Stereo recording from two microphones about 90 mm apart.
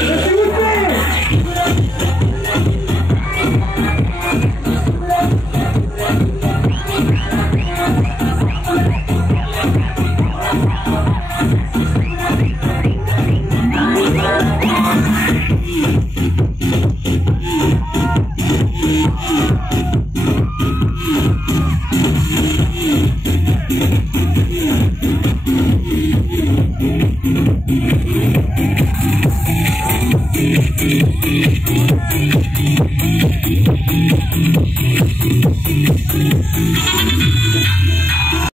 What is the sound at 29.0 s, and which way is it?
Music, centre (ahead or behind).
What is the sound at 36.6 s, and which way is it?
Music, 5° left (ahead or behind).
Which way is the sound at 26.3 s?
25° left (ahead or behind).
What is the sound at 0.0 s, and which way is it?
Music, 50° left (ahead or behind).